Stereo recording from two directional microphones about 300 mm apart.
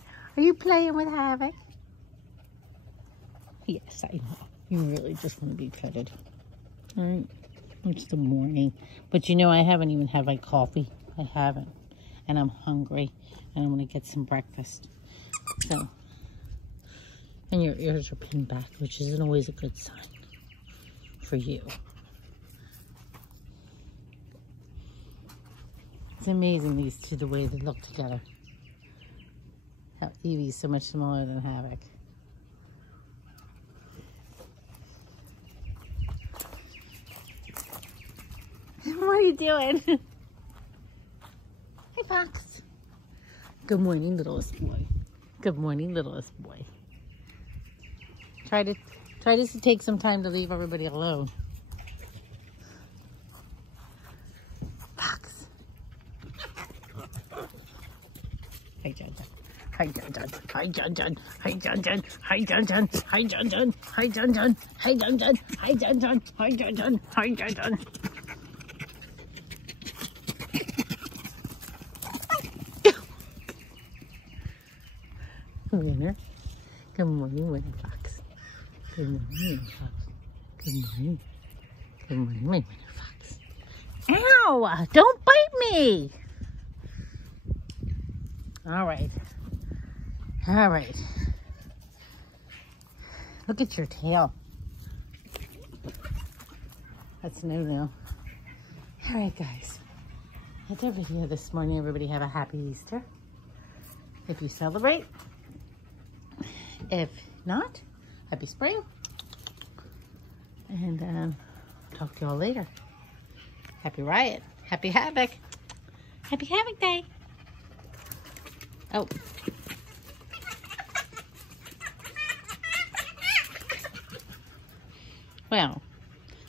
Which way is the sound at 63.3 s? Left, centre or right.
Centre.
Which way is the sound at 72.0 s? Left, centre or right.
Centre.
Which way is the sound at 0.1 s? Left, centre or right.
Centre.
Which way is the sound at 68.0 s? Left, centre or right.
Centre.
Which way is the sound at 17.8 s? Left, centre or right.
Centre.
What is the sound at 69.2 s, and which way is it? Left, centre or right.
Vehicle, left.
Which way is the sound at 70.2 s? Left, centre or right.
Centre.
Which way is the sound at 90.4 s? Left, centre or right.
Centre.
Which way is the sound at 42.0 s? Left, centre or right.
Centre.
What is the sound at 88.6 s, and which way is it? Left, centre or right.
A woman's voice, centre.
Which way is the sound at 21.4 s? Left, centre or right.
Centre.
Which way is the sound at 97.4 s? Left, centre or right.
Centre.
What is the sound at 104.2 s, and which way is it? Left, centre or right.
A woman's voice, centre.